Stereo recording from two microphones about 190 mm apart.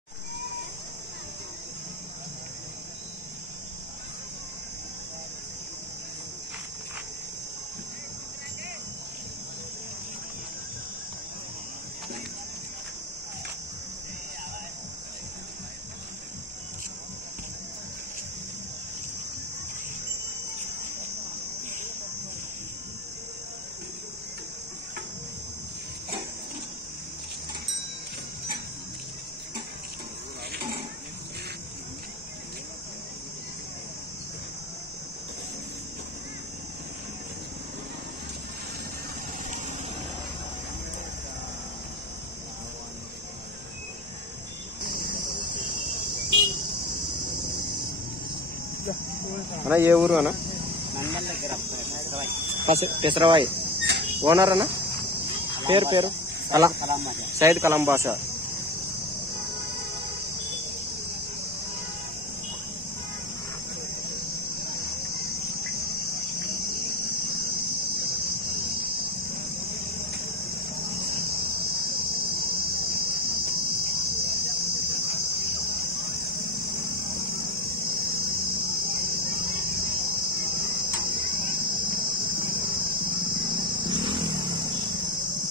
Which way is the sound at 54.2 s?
15° right (ahead or behind).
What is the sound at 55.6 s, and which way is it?
Speech, 30° right (ahead or behind).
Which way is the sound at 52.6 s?
30° right (ahead or behind).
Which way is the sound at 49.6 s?
10° right (ahead or behind).